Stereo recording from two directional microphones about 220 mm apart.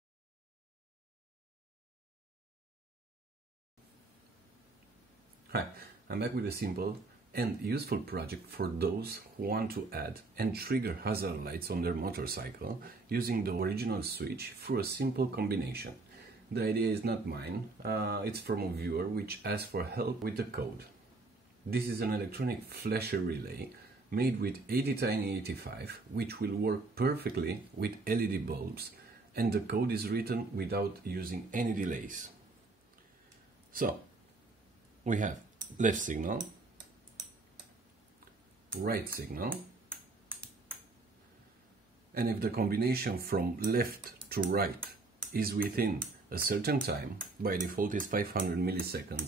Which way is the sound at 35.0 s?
35° right (ahead or behind).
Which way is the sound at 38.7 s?
40° right (ahead or behind).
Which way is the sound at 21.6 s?
45° right (ahead or behind).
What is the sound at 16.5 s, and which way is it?
Speech, 45° right (ahead or behind).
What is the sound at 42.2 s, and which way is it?
Speech, 45° right (ahead or behind).